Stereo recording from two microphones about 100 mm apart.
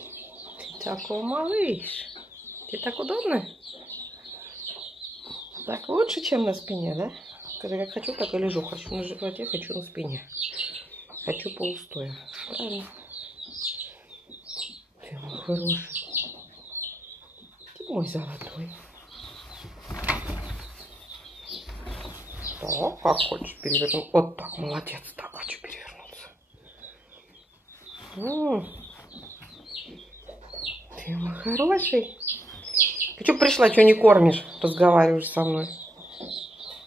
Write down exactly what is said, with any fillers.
такой малыш. Тебе так удобно? Так лучше, чем на спине, да? Когда я хочу, так и лежу. Хочу на животе, хочу на спине. Хочу полустоя. Правильно? Ты мой хороший. Ты мой золотой. Так, как хочешь перевернуть? Вот так, молодец. Так, хочу перевернуться. М-м. Ты мой хороший. Ты что пришла, что не кормишь? Разговариваешь со мной.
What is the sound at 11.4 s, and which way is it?
Speech, 15° right (ahead or behind).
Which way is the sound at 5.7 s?
25° right (ahead or behind).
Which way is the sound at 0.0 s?
20° right (ahead or behind).